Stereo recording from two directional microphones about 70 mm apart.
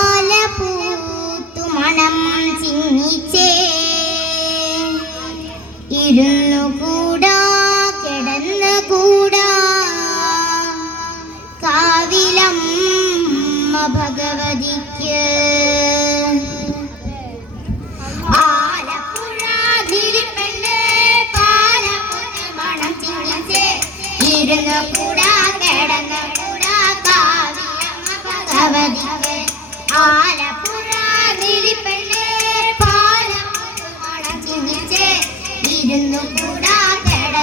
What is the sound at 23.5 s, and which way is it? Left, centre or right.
Child singing, right.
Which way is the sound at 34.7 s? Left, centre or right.
Right.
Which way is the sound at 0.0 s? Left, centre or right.
Right.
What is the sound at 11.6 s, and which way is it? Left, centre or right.
Child singing, right.